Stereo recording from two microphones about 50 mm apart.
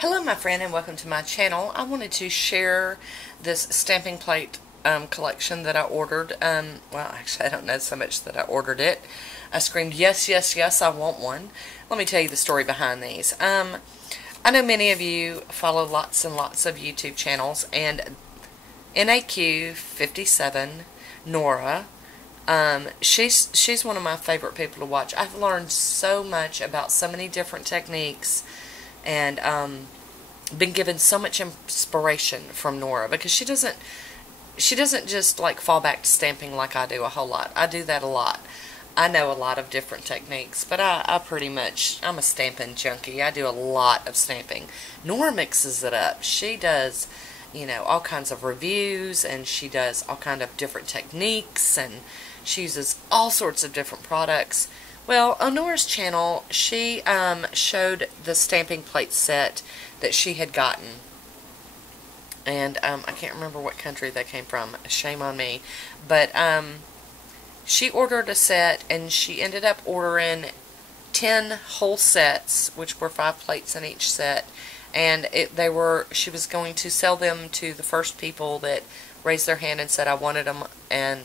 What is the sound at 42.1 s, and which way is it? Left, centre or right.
Speech, centre.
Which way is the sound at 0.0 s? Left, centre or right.
Centre.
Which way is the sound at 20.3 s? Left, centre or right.
Centre.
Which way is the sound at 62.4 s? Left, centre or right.
Centre.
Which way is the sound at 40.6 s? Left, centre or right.
Centre.